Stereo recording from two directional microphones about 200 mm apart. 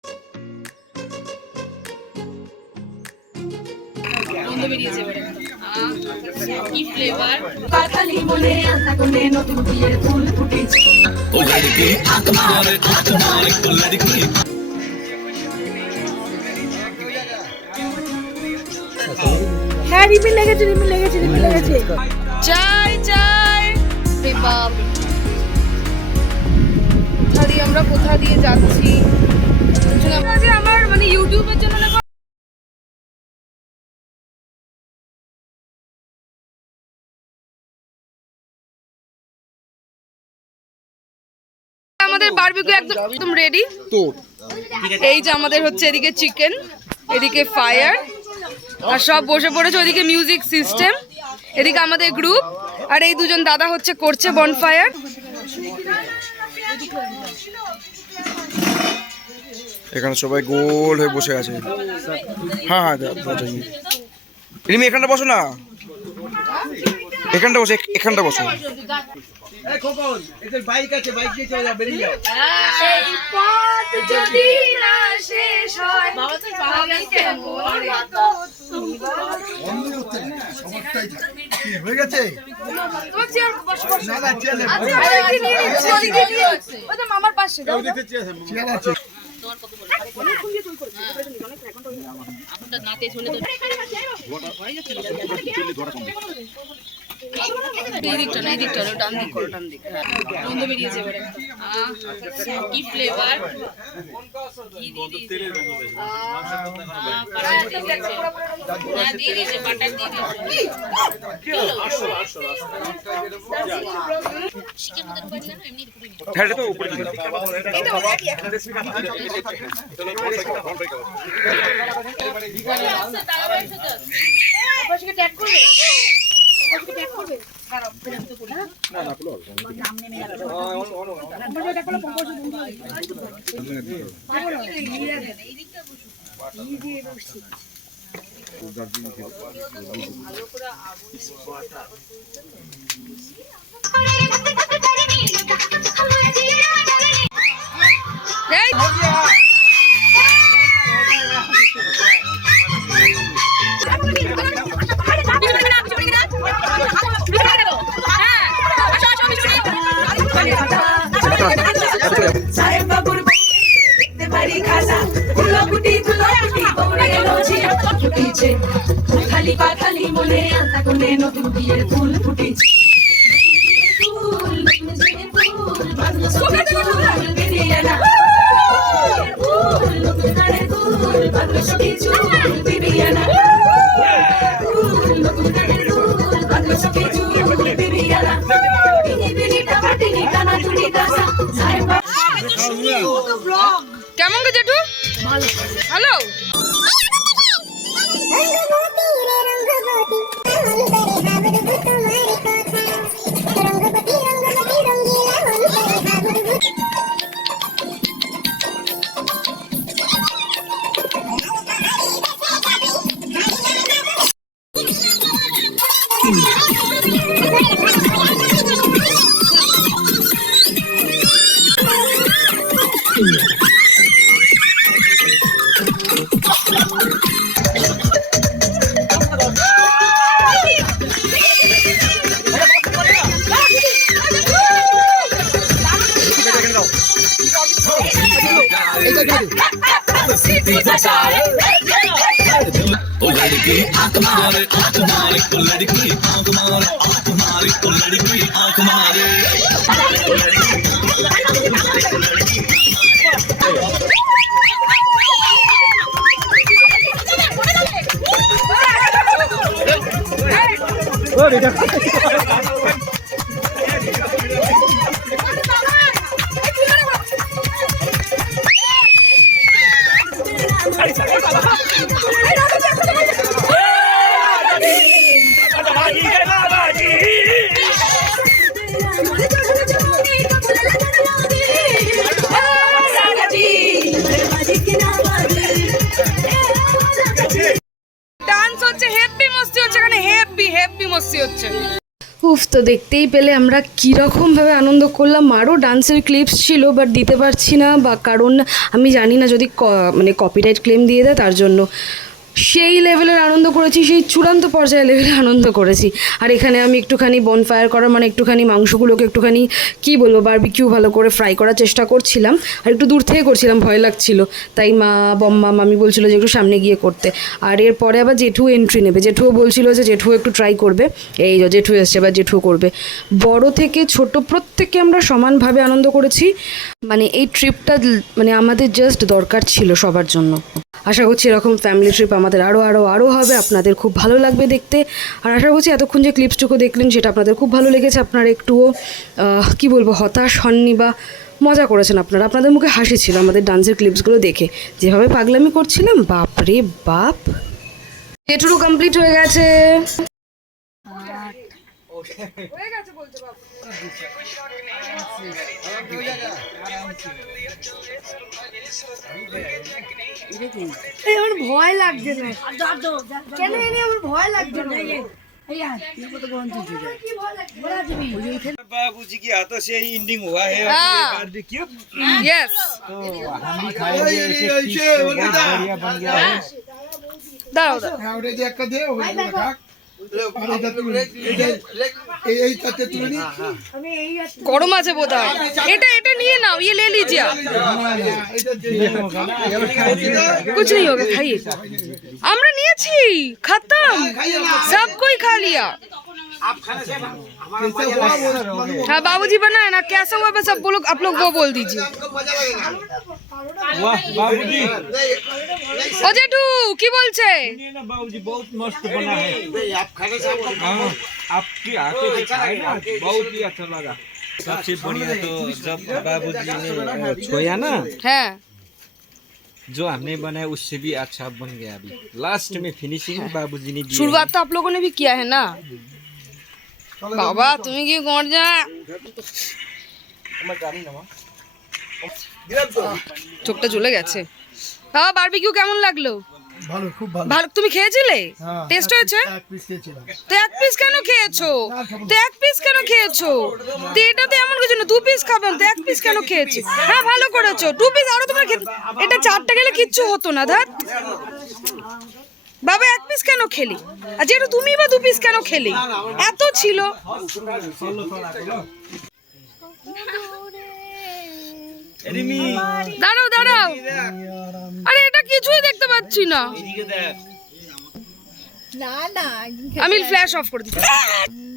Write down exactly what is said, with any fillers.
বন্ধ বেরিয়েছে এবারে কি ফ্লেভার পাতালি বলে আতা কোনে নতুন বিয়ের ফুল ফুটেছে ও লড়কি আঁখ মারে আঁখ মারে ও লড়কি হ্যাঁ রিমিল লেগেছে রিমিল লেগেছে রিমিল লেগেছে জয় জয় রে বাপ কোথা দিয়ে আমরা কোথা দিয়ে যাচ্ছি আমার মানে ইউটিউবের জন্য আমাদের বারবিকিউ একদম রেডি তো এই যে আমাদের হচ্ছে এদিকে চিকেন এদিকে ফায়ার আর সব বসে পড়েছে ওদিকে মিউজিক সিস্টেম এদিকে আমাদের গ্রুপ আর এই দুজন দাদা হচ্ছে করছে বনফায়ার এখানে সবাই গোল হয়ে বসে আছে হ্যাঁ হ্যাঁ রিমি এখানটা বসো না এখানটা বসো এখানটা বসো এই খোকন এদের বাইক আছে বাইক নিয়ে চলে যা বেরিয়ে যাও এই পথ যদি না শেষ হয় বাবা তুই পাগল কেমন তো তুমি বন্ধ করতে না সবটাই কি হয়ে গেছে তোমার চেয়ার বস বস না না চেয়ার আছে ওই তো মামার পাশে দাও চেয়ার আছে তোমার কত বলে অনেক খুঁজে তুই করছিস অনেক এখন তো আপনারা নাতে শুনে তো গোটা হয়ে যাচ্ছে চলে গোটা কম এই দিকটা না এই দিকটা ডান দিক করো ডান দিক বন্ধ বেরিয়েছে এবারে কি ফ্লেভার কি দিদি তেলের গন্ধ বেশি মাংসের গন্ধ এখন বেশি না দিদি যে বাটার দিদি আসো আসো আসো চিকেন মধ্যে উপরে দিলাম এমনি উপরে দিলাম হ্যাঁ তো উপরে দিলাম এটা অলরেডি একটা রেসিপি আমাদের চলো ফোন পে করো আচ্ছা তাহলে পাশে ট্যাগ করবে খালি পাখালি মনে আতা কোনে নতুন বিয়ের ফুল ফুটেছে ফুল ফুল বাজনা ফুল বেরিয়ে না ফুল নতুনের ফুল বাজনা চুল বেরিয়ে না ফুল নতুনের ফুল বাজনা চুল বেরিয়ে না বিনিটা বাটিনি টানা চুড়ি কাঁসা সাহেবা তো ব্লগ কেমন গো জেঠু ভালো হ্যালো ओ लड़की आंख मारे आंख मारे ओ लड़की आंख मारे तुम्हारी तो लड़की आँख मारे উফ, তো দেখতেই পেলে আমরা কীরকমভাবে আনন্দ করলাম। আরও ডান্সের ক্লিপস ছিল, বাট দিতে পারছি না, বা কারণ আমি জানি না যদি মানে কপিরাইট ক্লেম দিয়ে দেয়, তার জন্য। সেই লেভেলের আনন্দ করেছি, সেই চূড়ান্ত পর্যায়ে লেভেলে আনন্দ করেছি। আর এখানে আমি একটুখানি বনফায়ার করা মানে একটুখানি মাংসগুলোকে একটুখানি কী বলবো বারবিকিউ ভালো করে ফ্রাই করার চেষ্টা করছিলাম, আর একটু দূর থেকে করছিলাম, ভয় লাগছিল। তাই মা বম্মা মামি বলছিল যে একটু সামনে গিয়ে করতে। আর এরপরে আবার জেঠু এন্ট্রি নেবে, জেঠুও বলছিল যে জেঠু একটু ট্রাই করবে। এই যে জেঠু এসছে, এবার জেঠু করবে। বড় থেকে ছোট প্রত্যেককে আমরা সমানভাবে আনন্দ করেছি। মানে এই ট্রিপটা মানে আমাদের জাস্ট দরকার ছিল সবার জন্য। আশা করছি এরকম ফ্যামিলি ট্রিপ আমাদের আরও আরও আরও হবে, আপনাদের খুব ভালো লাগবে দেখতে। আর আশা করছি এতক্ষণ যে ক্লিপসটুকু দেখলেন সেটা আপনাদের খুব ভালো লেগেছে। আপনারা একটুও কী বলবো হতাশ হননি বা মজা করেছেন আপনারা, আপনাদের মুখে হাসি ছিল আমাদের ডান্সের ক্লিপসগুলো দেখে, যেভাবে পাগলামি করছিলাম। বাপরে বাপ, এটুকু কমপ্লিট হয়ে গেছে। হয়ে গেছে বলতে বাপ। আমার ভয় লাগছে না, কেন আমার ভয় লাগছে না। बाबूजी के हाथों से ही एंडिंग हुआ है बारबेक्यू। यस, तो हम भी खाएंगे। बढ़िया बन गया है। दाओ दाओ आवड़े देख के दे हो रखा গরম আছে বোধহয়। এটা এটা নিয়ে নাও, ये ले लीजिए आप। कुछ नहीं होगा, खाइए। আমরা নিয়েছি, खत्म, सब कोई खा लिया। आप खाना से हमारा हाँ बाबूजी बनाए ना, कैसा हुआ बस आप लोग आप लोग वो बोल दीजिए। वाह बाबूजी, ओ जेठू की बोलছে ना बाबूजी बहुत मस्त बना है। आप खाने से आपकी हाथों से खाए ना बहुत ही अच्छा लगा। सबसे बढ़िया तो जब बाबूजी ने छोया ना, है जो हमने बनाया उससे भी अच्छा बन गया। अभी लास्ट में फिनिशिंग बाबूजी ने दी। शुरुआत तो आप लोगों ने भी किया है ना बाबा, তুমি কি করছ? আমার জানি না মা, চোখটা চলে গেছে। হ্যাঁ, বারবিকিউ কেমন লাগলো? ভালো, খুব ভালো। ভালো, তুমি খেয়েছিলে? টেস্ট হয়েছে? এক পিস খেয়েছিলাম। তো এক পিস কেন খেয়েছো? তো এক পিস কেন খেয়েছো? তো এটাতে এমন কিছু না, দু পিস খাবেন, তো এক পিস কেন খেয়েছি? হ্যাঁ ভালো করেছো, দু পিস আরো তোমরা খেতে, এটা চারটা গেলে কিচ্ছু হতো না। ধাত বাবা, এক পিস কেন খেলি? আর যেটা তুমি বা দু পিস কেন খেলি? এত ছিল। দাঁড়াও দাঁড়াও, আরে এটা কিছুই দেখতে পাচ্ছি না। আমি ফ্ল্যাশ অফ করে দিচ্ছি।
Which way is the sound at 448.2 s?
Centre (ahead or behind).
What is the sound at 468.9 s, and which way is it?
Speech, 20° right (ahead or behind).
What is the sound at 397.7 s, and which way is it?
Speech, 10° left (ahead or behind).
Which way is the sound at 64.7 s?
Centre (ahead or behind).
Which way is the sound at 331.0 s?
50° right (ahead or behind).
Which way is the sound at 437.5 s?
5° left (ahead or behind).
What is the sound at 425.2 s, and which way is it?
Speech, 5° left (ahead or behind).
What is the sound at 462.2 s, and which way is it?
Speech, 45° left (ahead or behind).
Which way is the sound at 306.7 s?
50° right (ahead or behind).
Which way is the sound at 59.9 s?
Centre (ahead or behind).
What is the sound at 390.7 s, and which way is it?
Speech, 10° right (ahead or behind).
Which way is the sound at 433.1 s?
5° right (ahead or behind).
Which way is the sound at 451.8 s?
10° right (ahead or behind).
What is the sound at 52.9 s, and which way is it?
Speech, 10° right (ahead or behind).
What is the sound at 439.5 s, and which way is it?
Speech, 25° right (ahead or behind).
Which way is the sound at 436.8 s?
30° right (ahead or behind).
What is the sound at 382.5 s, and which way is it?
Speech, 30° left (ahead or behind).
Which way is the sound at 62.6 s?
5° left (ahead or behind).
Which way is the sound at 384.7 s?
Centre (ahead or behind).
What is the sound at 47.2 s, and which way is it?
Speech, centre (ahead or behind).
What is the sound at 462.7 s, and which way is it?
Speech, centre (ahead or behind).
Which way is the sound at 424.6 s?
10° right (ahead or behind).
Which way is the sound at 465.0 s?
5° left (ahead or behind).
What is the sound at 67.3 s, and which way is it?
Speech, 10° right (ahead or behind).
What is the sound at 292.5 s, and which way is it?
Speech, 40° right (ahead or behind).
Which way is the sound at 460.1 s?
50° left (ahead or behind).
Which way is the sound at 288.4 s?
10° right (ahead or behind).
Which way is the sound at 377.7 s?
Centre (ahead or behind).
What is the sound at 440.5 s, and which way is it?
Speech, 5° left (ahead or behind).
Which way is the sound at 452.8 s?
Centre (ahead or behind).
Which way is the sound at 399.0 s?
5° right (ahead or behind).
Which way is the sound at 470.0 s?
Centre (ahead or behind).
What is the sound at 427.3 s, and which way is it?
Speech, centre (ahead or behind).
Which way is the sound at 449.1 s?
5° right (ahead or behind).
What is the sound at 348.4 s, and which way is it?
Speech, 45° right (ahead or behind).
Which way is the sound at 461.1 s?
Centre (ahead or behind).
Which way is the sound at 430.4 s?
40° left (ahead or behind).